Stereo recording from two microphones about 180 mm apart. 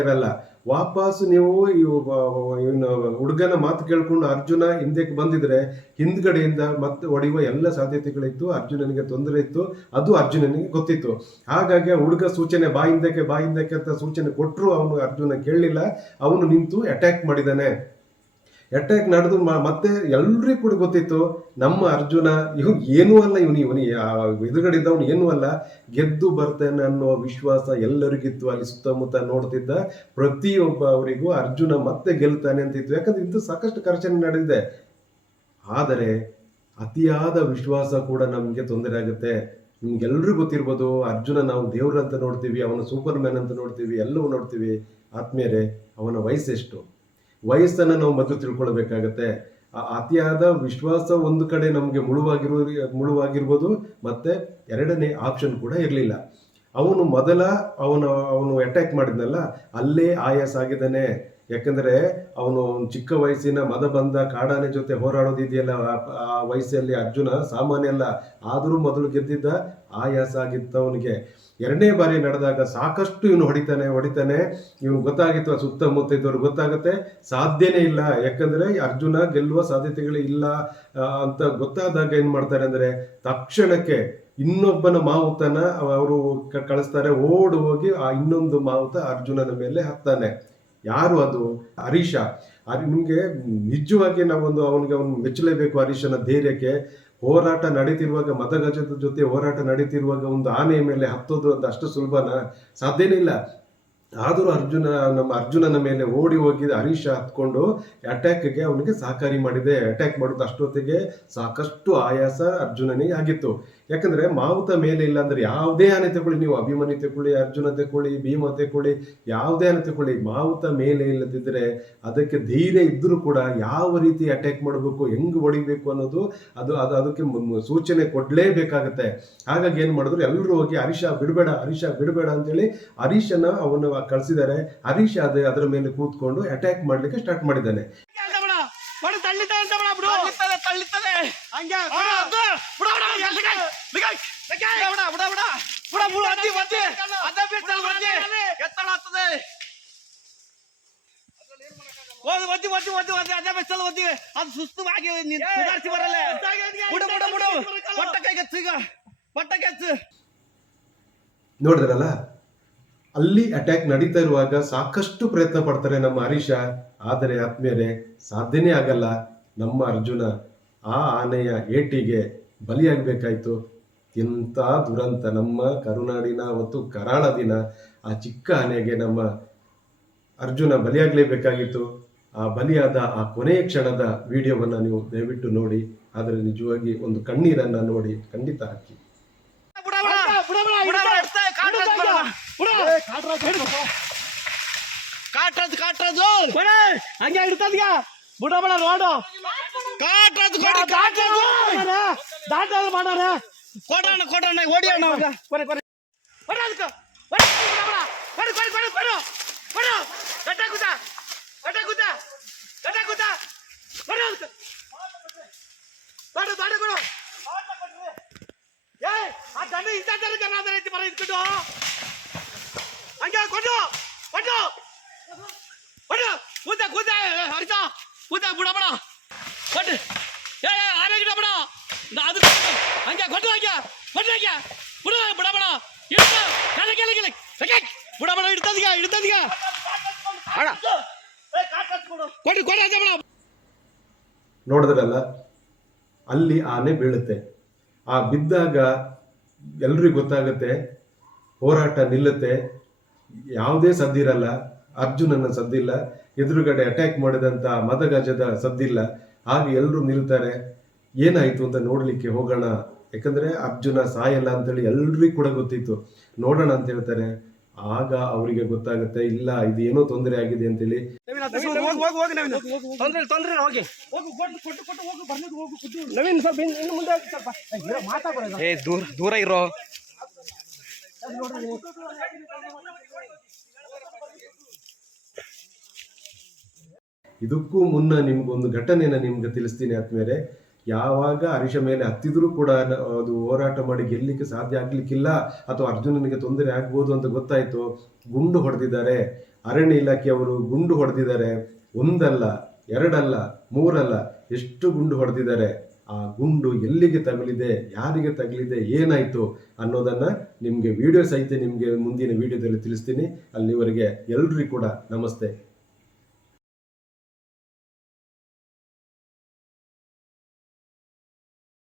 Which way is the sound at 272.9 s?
20° right (ahead or behind).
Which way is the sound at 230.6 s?
30° left (ahead or behind).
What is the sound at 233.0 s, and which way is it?
Speech, 25° left (ahead or behind).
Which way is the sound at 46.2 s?
Centre (ahead or behind).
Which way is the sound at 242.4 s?
60° left (ahead or behind).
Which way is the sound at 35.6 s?
Centre (ahead or behind).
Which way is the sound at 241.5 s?
30° right (ahead or behind).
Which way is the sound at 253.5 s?
Centre (ahead or behind).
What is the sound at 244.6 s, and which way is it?
Speech, centre (ahead or behind).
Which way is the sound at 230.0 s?
15° left (ahead or behind).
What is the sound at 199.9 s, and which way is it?
Speech, 50° left (ahead or behind).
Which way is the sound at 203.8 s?
55° left (ahead or behind).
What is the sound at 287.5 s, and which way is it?
Speech, centre (ahead or behind).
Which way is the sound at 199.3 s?
30° left (ahead or behind).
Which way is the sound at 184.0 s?
Centre (ahead or behind).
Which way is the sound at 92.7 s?
Centre (ahead or behind).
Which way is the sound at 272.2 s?
5° right (ahead or behind).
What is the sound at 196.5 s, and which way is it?
Speech, 60° right (ahead or behind).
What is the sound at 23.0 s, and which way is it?
Speech, centre (ahead or behind).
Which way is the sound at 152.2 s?
10° right (ahead or behind).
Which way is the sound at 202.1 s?
Centre (ahead or behind).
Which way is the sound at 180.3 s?
Centre (ahead or behind).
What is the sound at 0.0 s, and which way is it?
Speech, centre (ahead or behind).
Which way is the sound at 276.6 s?
5° left (ahead or behind).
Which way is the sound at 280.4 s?
15° left (ahead or behind).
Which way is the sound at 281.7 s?
20° left (ahead or behind).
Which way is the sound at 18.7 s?
Centre (ahead or behind).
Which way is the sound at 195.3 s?
25° left (ahead or behind).